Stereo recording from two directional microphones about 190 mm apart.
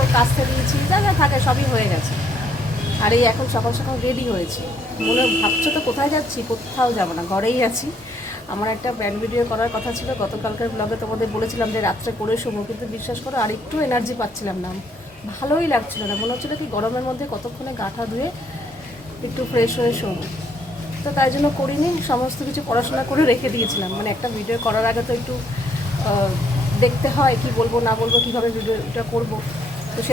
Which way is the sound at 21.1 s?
15° left (ahead or behind).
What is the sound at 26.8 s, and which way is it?
A woman's voice, 15° left (ahead or behind).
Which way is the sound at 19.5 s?
15° left (ahead or behind).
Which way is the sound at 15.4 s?
15° left (ahead or behind).